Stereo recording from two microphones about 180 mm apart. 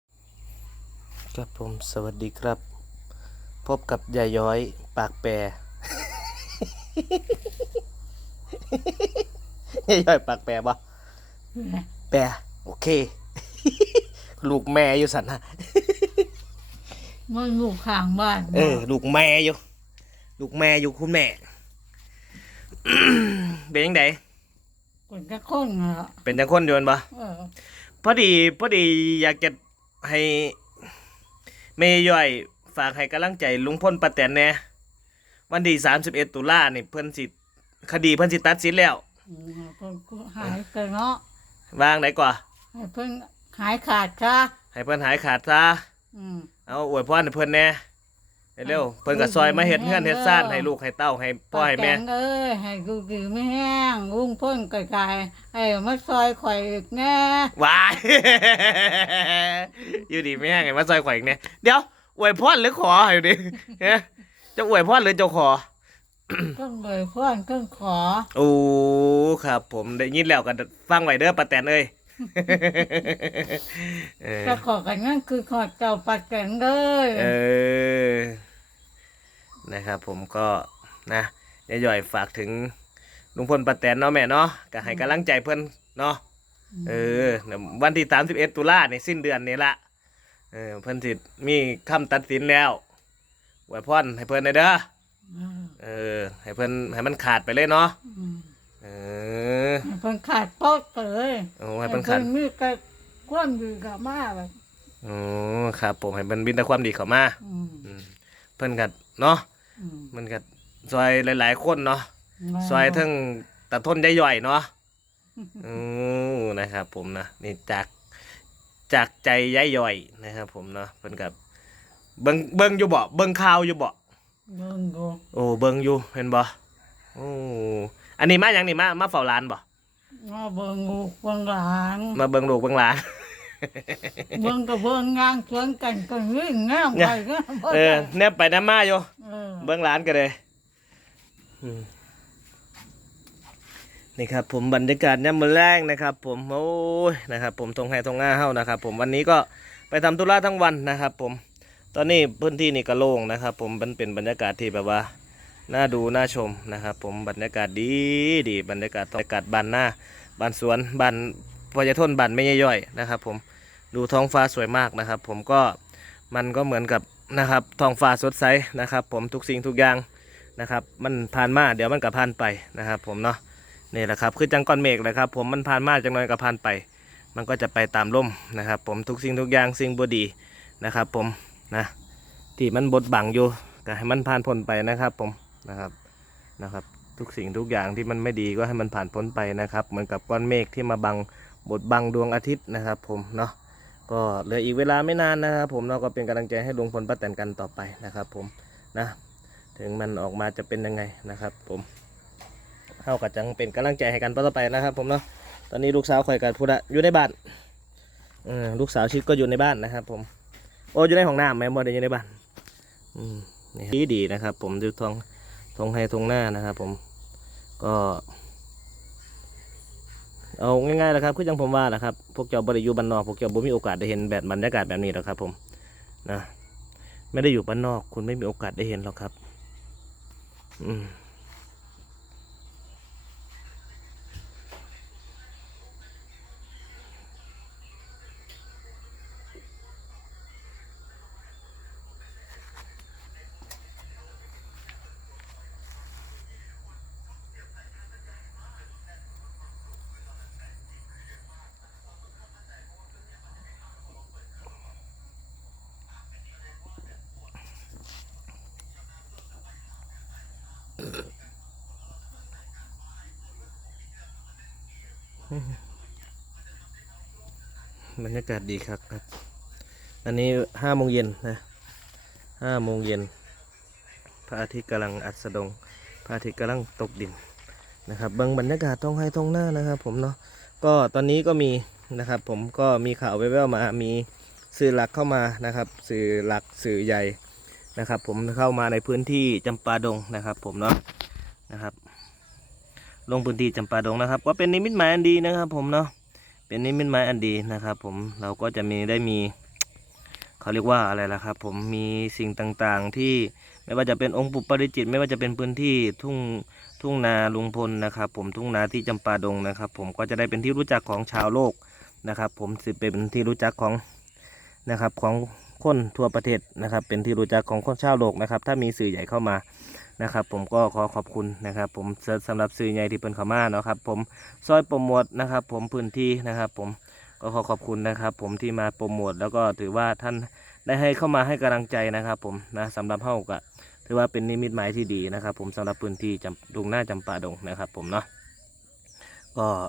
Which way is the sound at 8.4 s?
Centre (ahead or behind).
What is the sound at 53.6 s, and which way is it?
Speech, centre (ahead or behind).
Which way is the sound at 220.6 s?
25° right (ahead or behind).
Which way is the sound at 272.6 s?
25° right (ahead or behind).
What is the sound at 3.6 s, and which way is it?
Speech, 5° right (ahead or behind).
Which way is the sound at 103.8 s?
5° left (ahead or behind).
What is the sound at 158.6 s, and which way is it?
Speech, centre (ahead or behind).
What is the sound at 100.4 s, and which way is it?
Speech, centre (ahead or behind).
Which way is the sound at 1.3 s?
Centre (ahead or behind).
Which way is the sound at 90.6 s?
5° right (ahead or behind).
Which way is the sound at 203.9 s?
25° right (ahead or behind).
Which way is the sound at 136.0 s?
Centre (ahead or behind).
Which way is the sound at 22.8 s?
5° left (ahead or behind).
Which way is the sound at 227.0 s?
10° right (ahead or behind).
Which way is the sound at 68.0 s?
Centre (ahead or behind).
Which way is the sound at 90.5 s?
Centre (ahead or behind).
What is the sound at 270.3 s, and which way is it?
Speech, 5° right (ahead or behind).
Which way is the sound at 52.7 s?
25° right (ahead or behind).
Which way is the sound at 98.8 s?
Centre (ahead or behind).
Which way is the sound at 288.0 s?
10° right (ahead or behind).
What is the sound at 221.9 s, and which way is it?
Speech, 10° right (ahead or behind).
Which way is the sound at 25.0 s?
5° left (ahead or behind).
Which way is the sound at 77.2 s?
5° right (ahead or behind).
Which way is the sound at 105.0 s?
10° right (ahead or behind).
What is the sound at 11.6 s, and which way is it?
Cricket, centre (ahead or behind).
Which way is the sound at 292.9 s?
10° right (ahead or behind).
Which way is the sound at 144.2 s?
15° right (ahead or behind).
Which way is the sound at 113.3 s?
Centre (ahead or behind).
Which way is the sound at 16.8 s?
Centre (ahead or behind).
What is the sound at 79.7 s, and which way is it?
Speech, 5° right (ahead or behind).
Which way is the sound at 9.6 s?
Centre (ahead or behind).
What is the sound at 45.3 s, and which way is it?
Speech, centre (ahead or behind).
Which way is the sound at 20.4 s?
20° right (ahead or behind).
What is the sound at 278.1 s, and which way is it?
Speech, 15° right (ahead or behind).